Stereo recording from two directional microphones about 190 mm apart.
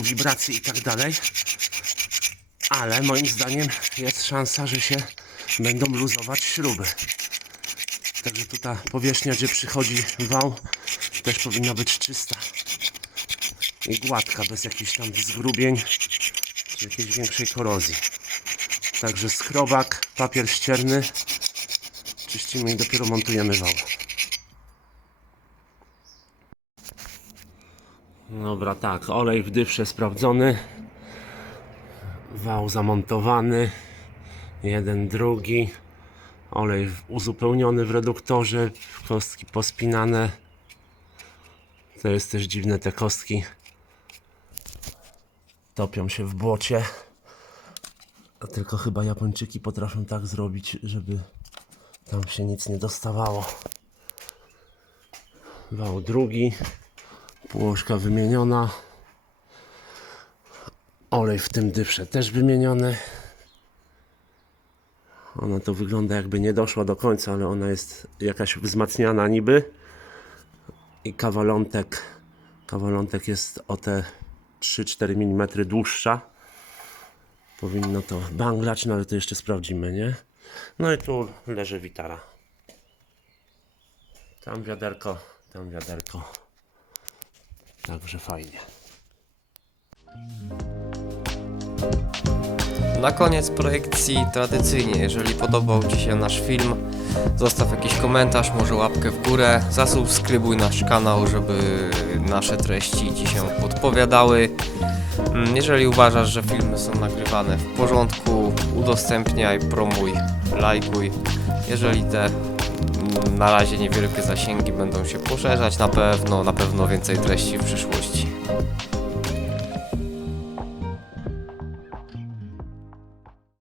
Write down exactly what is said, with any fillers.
wibracje i tak dalej. Ale moim zdaniem jest szansa, że się będą luzować śruby. Także tu ta powierzchnia, gdzie przychodzi wał, też powinna być czysta i gładka, bez jakichś tam zgrubień czy jakiejś większej korozji. Także skrobak, papier ścierny, czyścimy i dopiero montujemy wał. Dobra, tak, olej w dyfrze sprawdzony, wał zamontowany, jeden, drugi, olej uzupełniony w reduktorze, kostki pospinane. To jest też dziwne, te kostki topią się w błocie, a tylko chyba Japończyki potrafią tak zrobić, żeby tam się nic nie dostawało. Wał drugi, półośka wymieniona, olej w tym dyfrze też wymieniony. Ona to wygląda, jakby nie doszła do końca, ale ona jest jakaś wzmacniana niby. I kawalątek, kawalątek jest o te trzy cztery milimetry dłuższa. Powinno to banglać, no ale to jeszcze sprawdzimy, nie? No i tu leży witara. Tam wiaderko, tam wiaderko. Także fajnie. Na koniec projekcji tradycyjnie, jeżeli podobał Ci się nasz film, zostaw jakiś komentarz, może łapkę w górę, zasubskrybuj nasz kanał, żeby nasze treści Ci się podpowiadały. Jeżeli uważasz, że filmy są nagrywane w porządku, udostępniaj, promuj, lajkuj. Jeżeli te na razie niewielkie zasięgi będą się poszerzać, na pewno, na pewno więcej treści w przyszłości.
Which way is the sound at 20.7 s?
Centre (ahead or behind).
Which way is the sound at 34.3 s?
30° left (ahead or behind).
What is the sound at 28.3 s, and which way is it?
Speech, 30° left (ahead or behind).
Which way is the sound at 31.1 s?
10° left (ahead or behind).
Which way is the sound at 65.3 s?
15° left (ahead or behind).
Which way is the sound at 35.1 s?
5° left (ahead or behind).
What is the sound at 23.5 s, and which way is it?
Speech, 15° left (ahead or behind).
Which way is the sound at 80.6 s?
15° left (ahead or behind).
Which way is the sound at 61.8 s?
30° left (ahead or behind).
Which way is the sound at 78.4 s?
15° left (ahead or behind).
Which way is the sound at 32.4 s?
10° left (ahead or behind).